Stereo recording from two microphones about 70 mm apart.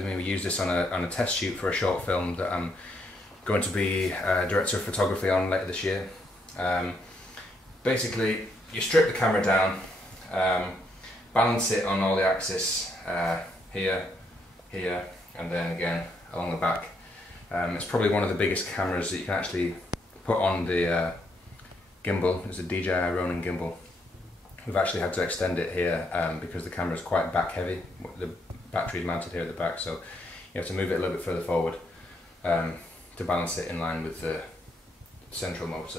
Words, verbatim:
I mean, we use this on a, on a test shoot for a short film that I'm going to be uh, director of photography on later this year. Um, basically, you strip the camera down, um, balance it on all the axes, uh, here, here, and then again along the back. Um, it's probably one of the biggest cameras that you can actually put on the uh, gimbal. It's a D J I Ronin gimbal. We've actually had to extend it here um, because the camera is quite back heavy. The battery is mounted here at the back, so you have to move it a little bit further forward um, to balance it in line with the central motor.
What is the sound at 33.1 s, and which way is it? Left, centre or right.
Speech, centre.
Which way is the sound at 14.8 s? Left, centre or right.
Centre.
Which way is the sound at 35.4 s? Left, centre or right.
Centre.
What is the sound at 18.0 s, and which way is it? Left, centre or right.
Speech, left.